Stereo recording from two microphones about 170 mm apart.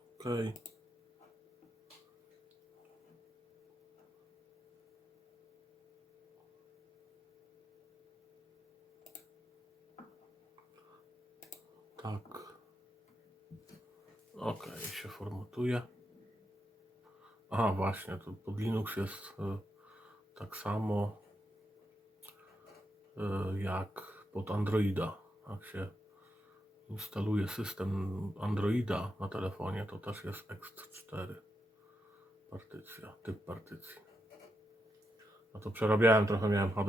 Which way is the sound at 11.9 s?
20° right (ahead or behind).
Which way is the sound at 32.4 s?
10° right (ahead or behind).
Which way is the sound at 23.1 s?
10° right (ahead or behind).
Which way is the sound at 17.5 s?
5° right (ahead or behind).